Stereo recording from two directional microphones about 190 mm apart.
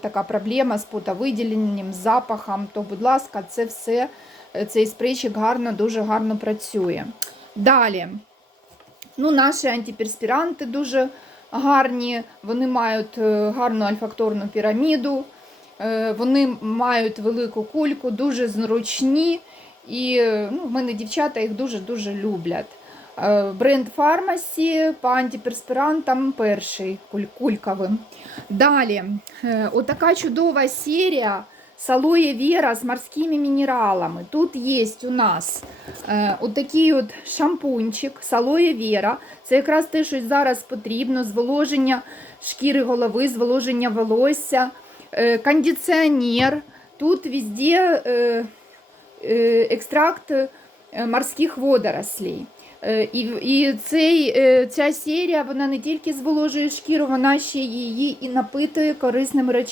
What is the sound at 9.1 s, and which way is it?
A woman's voice, 25° right (ahead or behind).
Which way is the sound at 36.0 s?
45° right (ahead or behind).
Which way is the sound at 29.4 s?
70° right (ahead or behind).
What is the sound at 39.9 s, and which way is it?
A woman's voice, 10° right (ahead or behind).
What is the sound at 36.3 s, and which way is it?
Speech, 20° right (ahead or behind).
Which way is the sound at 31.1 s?
20° right (ahead or behind).